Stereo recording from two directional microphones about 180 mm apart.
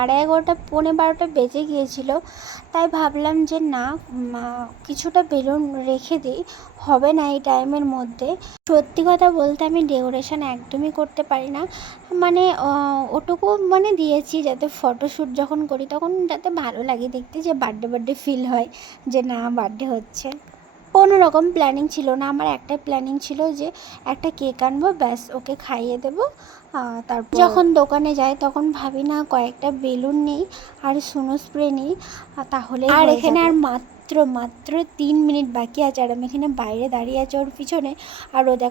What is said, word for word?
সাড়ে এগারোটা পৌনে বারোটা বেজে গিয়েছিল, তাই ভাবলাম যে না কিছুটা বেলুন রেখে দিই, হবে না এই টাইমের মধ্যে। সত্যি কথা বলতে আমি ডেকোরেশন একদমই করতে পারি না, মানে ওটুকু মানে দিয়েছি যাতে ফটোশ্যুট যখন করি তখন যাতে ভালো লাগে দেখতে, যে বার্থডে বার্থডে ফিল হয় যে না বার্থডে হচ্ছে। কোনো রকম প্ল্যানিং ছিল না, আমার একটাই প্ল্যানিং ছিল যে একটা কেক আনবো, ব্যাস ওকে খাইয়ে দেবো। তারপর যখন দোকানে যাই তখন ভাবি না কয়েকটা বেলুন নিই আর সুনো স্প্রে নিই তাহলে। আর এখানে আর মাত্র মাত্র তিন মিনিট বাকি আছে, আর আমি এখানে বাইরে দাঁড়িয়ে আছি ওর পিছনে, আর ও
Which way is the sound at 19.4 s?
25° right (ahead or behind).